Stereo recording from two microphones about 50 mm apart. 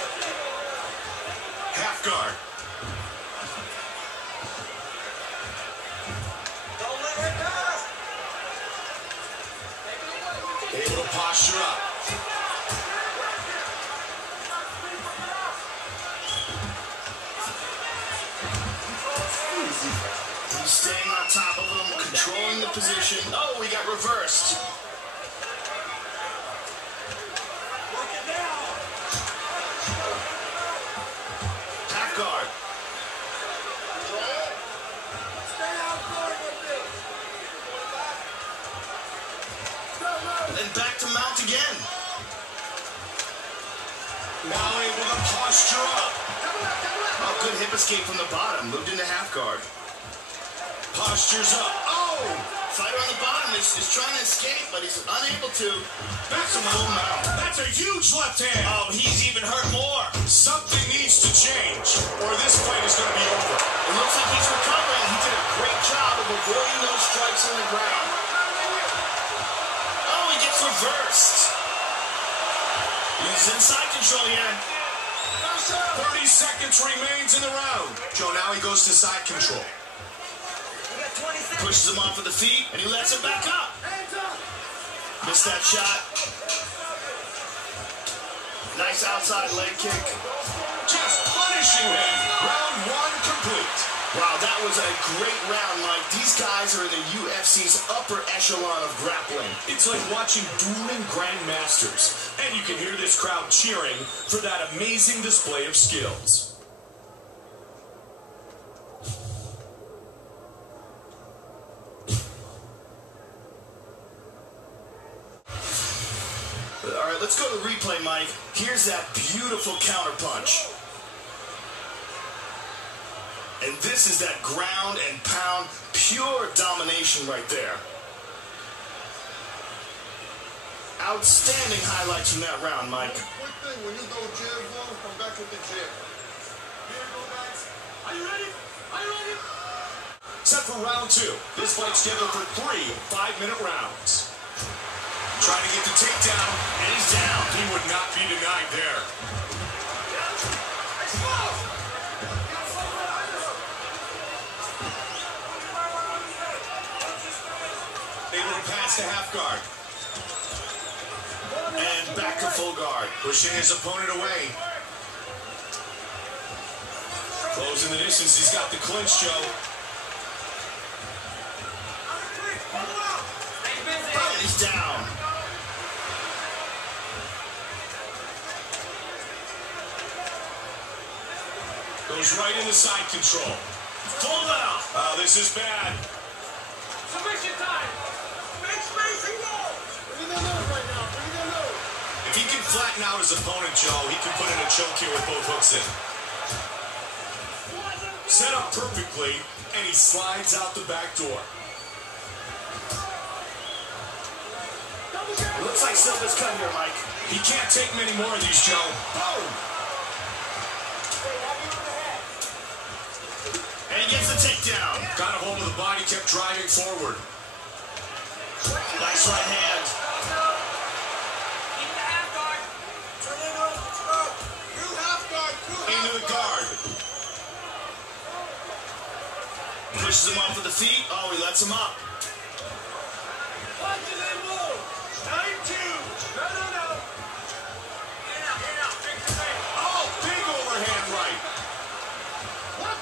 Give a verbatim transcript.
Half guard. Don't let her pass. Able to posture up. He's staying on top of him, controlling the position. Oh, we got reversed. Half guard. And back to mount again. Now able to posture up. Oh, good hip escape from the bottom. Moved into half guard. Postures up. Oh! Fighter on the bottom is, is trying to escape, but he's unable to. That's a full mount. That's a huge left hand. Oh, he's even hurt more. Something needs to change, or this fight is going to be over. It looks like he's recovering. He did a great job of avoiding those strikes on the ground. Oh, he gets reversed. He's inside control here. thirty seconds remains in the round. Joe, now he goes to side control. Pushes him off of the feet, and he lets him back up. Missed that shot. Nice outside leg kick. Just punishing him. Round one complete. Wow, that was a great round, Mike. These guys are in the U F C's upper echelon of grappling. It's like watching dueling grandmasters. And you can hear this crowd cheering for that amazing display of skills. All right, let's go to replay, Mike. Here's that beautiful counterpunch. And this is that ground and pound, pure domination right there. Outstanding highlights from that round, Mike. Quick thing, when you go jab one, come back with the jab. Here we go, guys. Are you ready? Are you ready? Set for round two. This fight's scheduled for three five-minute rounds. Trying to get the takedown, and he's down. He would not be denied there. Able to pass to half guard. And back to full guard. Pushing his opponent away. Closing the distance, he's got the clinch, Joe. Oh, he's down. Goes right into side control. Full out. Oh, this is bad. Submission time. Make space and go. Bring their nose right now. Bring their nose. If he can flatten out his opponent, Joe, he can put in a choke here with both hooks in. Set up perfectly, and he slides out the back door. It looks like Silva's cut here, Mike. He can't take many more of these, Joe. Boom! And he gets the takedown. Got a hold of the body, kept driving forward. Nice right hand. Keep the half guard. Turn it on. You half guard. Into the guard. Pushes him off of the feet. Oh, he lets him up. Punches and move. nine two. No, no, no. Get out, get out. Oh, big overhand right.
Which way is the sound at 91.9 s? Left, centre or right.
Centre.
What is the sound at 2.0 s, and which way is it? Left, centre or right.
Speech, centre.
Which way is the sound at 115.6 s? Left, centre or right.
Centre.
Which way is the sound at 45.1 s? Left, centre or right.
Centre.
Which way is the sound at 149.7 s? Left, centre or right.
Centre.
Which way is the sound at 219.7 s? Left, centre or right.
Centre.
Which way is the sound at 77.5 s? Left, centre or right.
Centre.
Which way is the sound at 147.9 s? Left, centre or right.
Centre.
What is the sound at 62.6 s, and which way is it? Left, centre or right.
Speech, centre.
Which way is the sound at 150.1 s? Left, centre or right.
Centre.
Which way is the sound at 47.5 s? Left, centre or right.
Centre.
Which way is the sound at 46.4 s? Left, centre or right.
Centre.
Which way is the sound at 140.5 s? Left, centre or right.
Centre.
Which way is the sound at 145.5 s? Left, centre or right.
Centre.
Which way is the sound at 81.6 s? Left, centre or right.
Centre.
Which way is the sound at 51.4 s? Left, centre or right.
Centre.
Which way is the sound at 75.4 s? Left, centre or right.
Centre.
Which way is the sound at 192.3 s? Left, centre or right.
Centre.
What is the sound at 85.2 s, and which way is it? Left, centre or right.
A man's voice, centre.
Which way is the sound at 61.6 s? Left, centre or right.
Centre.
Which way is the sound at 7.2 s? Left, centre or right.
Centre.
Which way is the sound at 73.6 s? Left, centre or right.
Centre.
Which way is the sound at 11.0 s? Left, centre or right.
Centre.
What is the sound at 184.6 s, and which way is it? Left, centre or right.
Music, centre.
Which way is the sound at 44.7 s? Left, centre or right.
Right.